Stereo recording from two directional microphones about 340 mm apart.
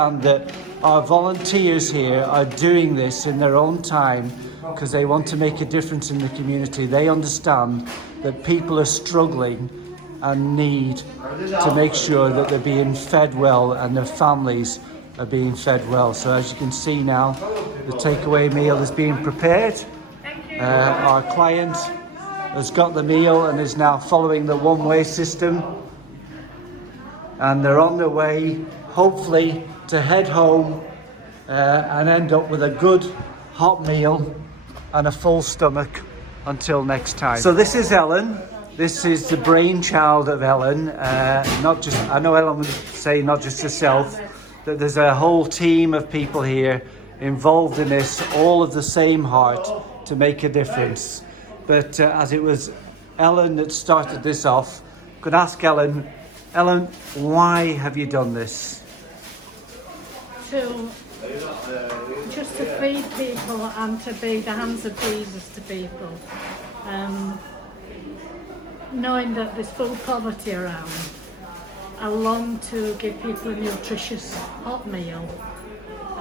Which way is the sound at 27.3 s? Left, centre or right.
Centre.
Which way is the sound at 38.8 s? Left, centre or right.
Centre.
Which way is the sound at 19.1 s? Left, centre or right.
Centre.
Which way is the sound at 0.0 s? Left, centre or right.
Centre.